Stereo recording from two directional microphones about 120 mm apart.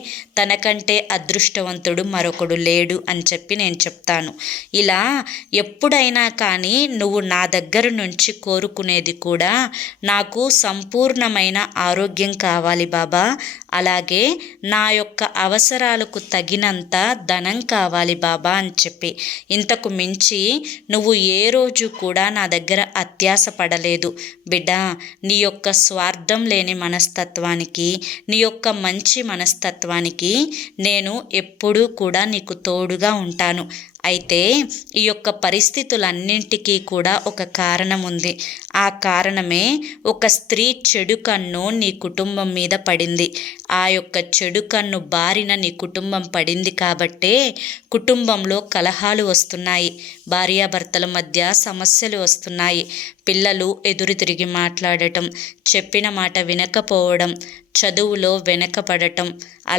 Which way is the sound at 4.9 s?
15° left (ahead or behind).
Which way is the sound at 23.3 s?
15° left (ahead or behind).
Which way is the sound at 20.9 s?
25° left (ahead or behind).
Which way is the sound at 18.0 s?
10° left (ahead or behind).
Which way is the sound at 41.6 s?
5° left (ahead or behind).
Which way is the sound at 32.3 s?
Centre (ahead or behind).